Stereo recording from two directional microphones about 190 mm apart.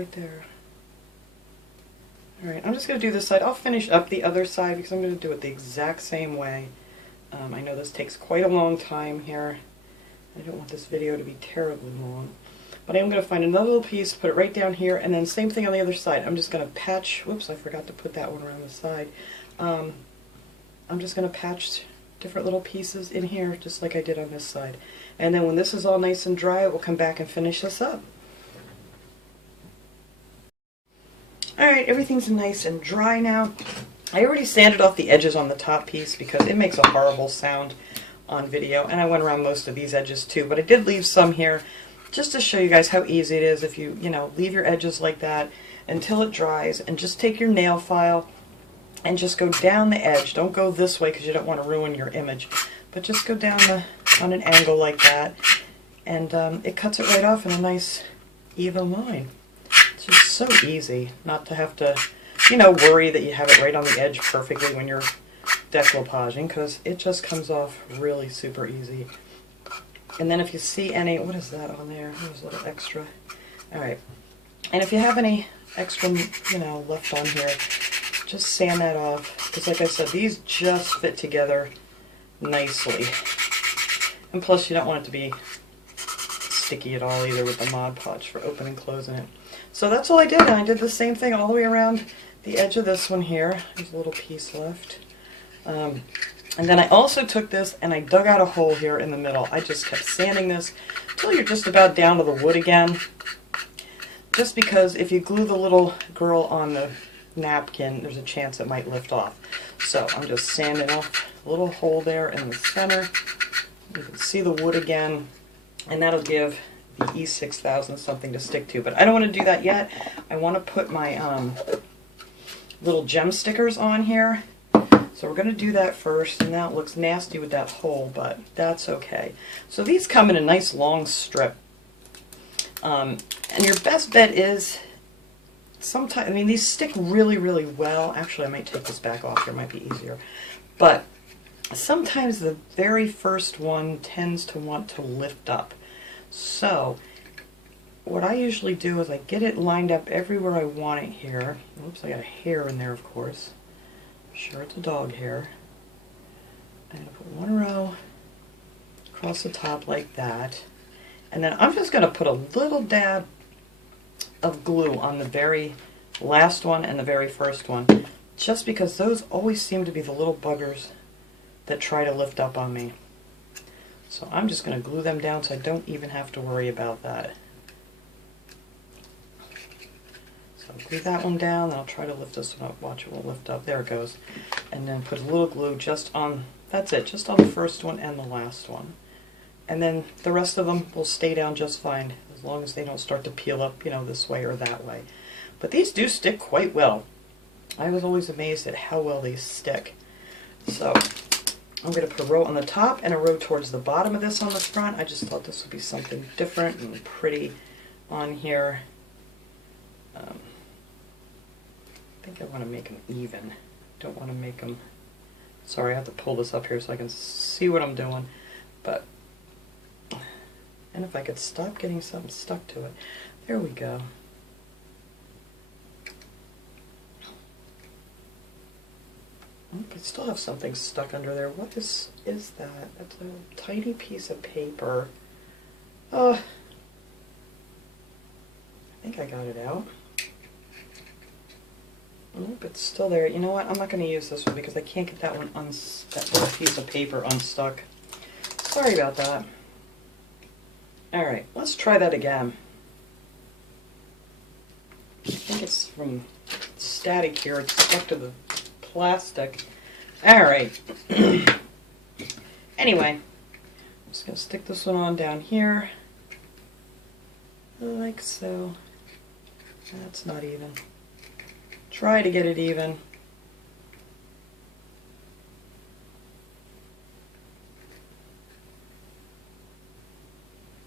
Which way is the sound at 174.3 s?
45° left (ahead or behind).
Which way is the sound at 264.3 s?
45° left (ahead or behind).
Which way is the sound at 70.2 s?
45° left (ahead or behind).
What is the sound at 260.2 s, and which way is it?
Speech, 45° left (ahead or behind).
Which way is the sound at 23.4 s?
45° left (ahead or behind).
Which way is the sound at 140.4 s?
45° left (ahead or behind).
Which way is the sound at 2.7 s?
45° left (ahead or behind).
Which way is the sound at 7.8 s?
45° left (ahead or behind).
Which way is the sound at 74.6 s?
45° left (ahead or behind).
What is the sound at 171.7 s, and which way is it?
Speech, 45° left (ahead or behind).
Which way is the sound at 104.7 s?
45° left (ahead or behind).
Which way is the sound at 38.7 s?
45° left (ahead or behind).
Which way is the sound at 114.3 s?
45° left (ahead or behind).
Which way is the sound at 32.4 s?
45° left (ahead or behind).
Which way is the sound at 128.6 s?
45° left (ahead or behind).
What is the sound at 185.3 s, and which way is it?
Speech, 45° left (ahead or behind).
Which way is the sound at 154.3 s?
45° left (ahead or behind).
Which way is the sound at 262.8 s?
45° left (ahead or behind).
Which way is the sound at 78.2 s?
45° left (ahead or behind).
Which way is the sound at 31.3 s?
45° left (ahead or behind).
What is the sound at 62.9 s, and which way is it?
Speech, 45° left (ahead or behind).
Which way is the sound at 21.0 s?
45° left (ahead or behind).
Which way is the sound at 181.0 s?
45° left (ahead or behind).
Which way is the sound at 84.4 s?
45° left (ahead or behind).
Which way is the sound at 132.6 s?
45° left (ahead or behind).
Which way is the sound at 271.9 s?
45° left (ahead or behind).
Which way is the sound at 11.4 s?
40° left (ahead or behind).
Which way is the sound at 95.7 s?
45° left (ahead or behind).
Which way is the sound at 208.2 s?
45° left (ahead or behind).